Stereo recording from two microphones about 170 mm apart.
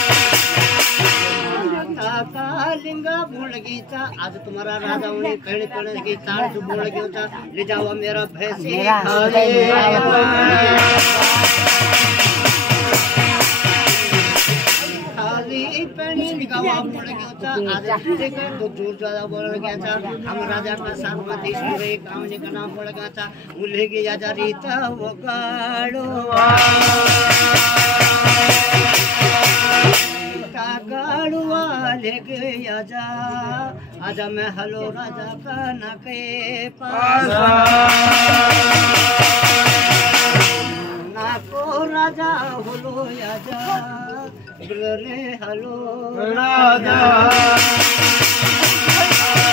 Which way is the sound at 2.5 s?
25° right (ahead or behind).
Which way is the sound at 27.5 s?
5° right (ahead or behind).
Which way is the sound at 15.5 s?
20° right (ahead or behind).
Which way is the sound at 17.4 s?
20° right (ahead or behind).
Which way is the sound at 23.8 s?
20° right (ahead or behind).